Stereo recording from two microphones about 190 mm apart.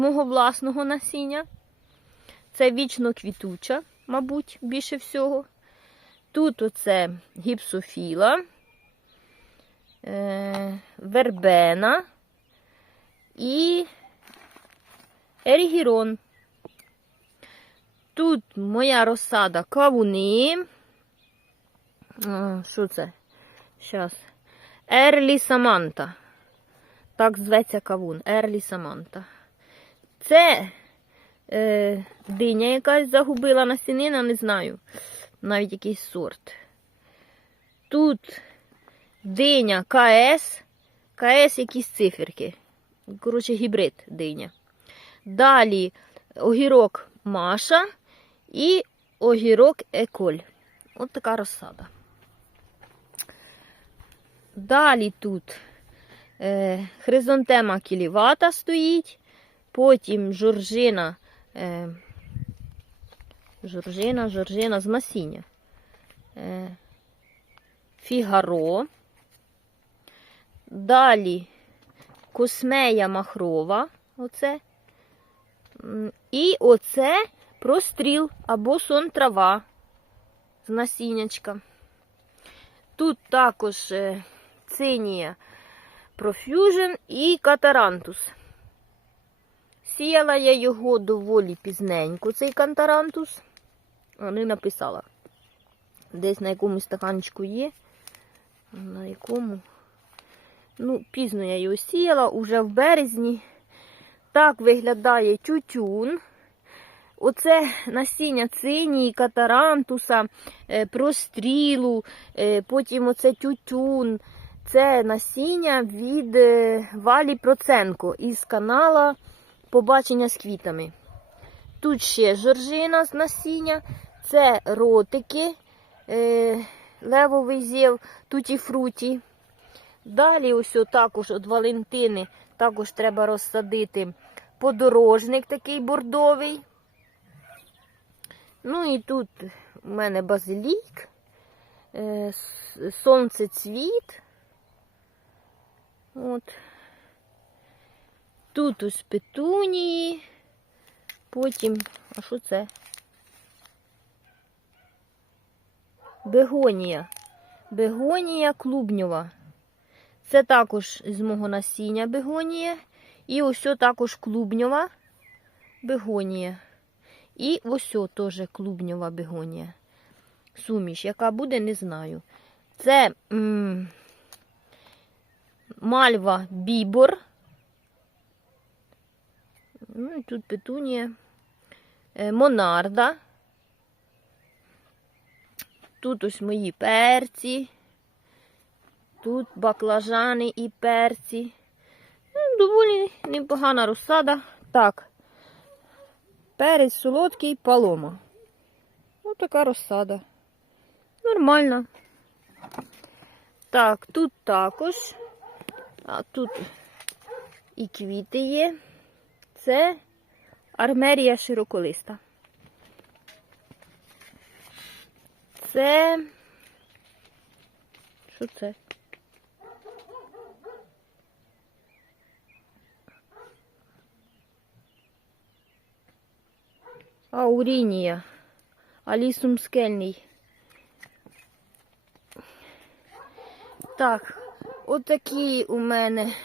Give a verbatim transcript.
мого власного насіння. Це вічно квітуча, мабуть, більше всього. Тут оце гіпсофіла, е, вербена і ерігірон. Тут моя розсада кавуни. А, що це? Щас. Ерлі Саманта. Так зветься кавун. Ерлі Саманта. Це е, диня якась загубила насінина, не знаю. Навіть якийсь сорт. Тут диня КС. КС якісь циферки. Коротше, гібрид диня. Далі огірок Маша і огірок Еколь. От така розсада. Далі тут е, хризантема кілівата стоїть. Потім жоржина, е, жоржина, жоржина з насіння. Е, Фігаро. Далі космея махрова. Оце. І оце простріл або сон трава з насіннячка. Тут також е, цинія проф'южн і катарантус. Сіяла я його доволі пізненько, цей катарантус. Не написала. Десь на якомусь стаканчику є. На якому? Ну, пізно я його сіяла, уже в березні. Так виглядає тютюн. Оце насіння цинії, катарантуса, прострілу, потім оце тютюн. Це насіння від Валі Проценко із канала «Побачення з квітами». Тут ще жоржина з насіння, це ротики, левовий зєв, туті-фруті. Далі ось також від Валентини також треба розсадити подорожник такий бордовий. Ну і тут у мене базилік, сонцецвіт. От. Тут ось петунії. Потім, а що це? Бегонія. Бегонія клубньова. Це також з мого насіння бегонія. І ось також клубньова бегонія. І ось теж клубньова бегонія. Суміш, яка буде, не знаю. Це м мальва бібор. Ну і тут петунія. Монарда. Тут ось мої перці. Тут баклажани і перці. Ну, доволі непогана розсада. Так. Перець солодкий, палома. Ось така розсада. Нормально. Так, тут також. А тут і квіти є. Це армерія широколиста. Це... Що це? Аурінія. Алісум скельний. Так, отакі у мене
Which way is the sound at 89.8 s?
10° right (ahead or behind).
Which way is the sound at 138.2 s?
20° right (ahead or behind).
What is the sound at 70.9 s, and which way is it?
Speech, centre (ahead or behind).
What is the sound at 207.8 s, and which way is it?
A woman's voice, 20° right (ahead or behind).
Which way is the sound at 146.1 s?
5° right (ahead or behind).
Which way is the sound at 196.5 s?
15° right (ahead or behind).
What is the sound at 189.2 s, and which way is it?
Speech, 5° left (ahead or behind).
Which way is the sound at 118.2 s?
15° right (ahead or behind).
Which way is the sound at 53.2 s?
10° left (ahead or behind).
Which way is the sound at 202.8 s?
15° left (ahead or behind).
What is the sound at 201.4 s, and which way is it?
Speech, 10° left (ahead or behind).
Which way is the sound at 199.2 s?
25° right (ahead or behind).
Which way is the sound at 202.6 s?
5° right (ahead or behind).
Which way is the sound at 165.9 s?
Centre (ahead or behind).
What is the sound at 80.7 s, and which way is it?
Speech, 5° right (ahead or behind).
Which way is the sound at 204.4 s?
10° right (ahead or behind).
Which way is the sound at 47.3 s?
Centre (ahead or behind).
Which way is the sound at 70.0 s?
10° left (ahead or behind).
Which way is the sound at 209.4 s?
15° right (ahead or behind).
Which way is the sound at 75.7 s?
5° left (ahead or behind).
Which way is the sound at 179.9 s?
5° left (ahead or behind).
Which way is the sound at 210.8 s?
10° right (ahead or behind).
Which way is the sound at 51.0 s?
Centre (ahead or behind).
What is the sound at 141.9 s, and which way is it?
Speech, 10° right (ahead or behind).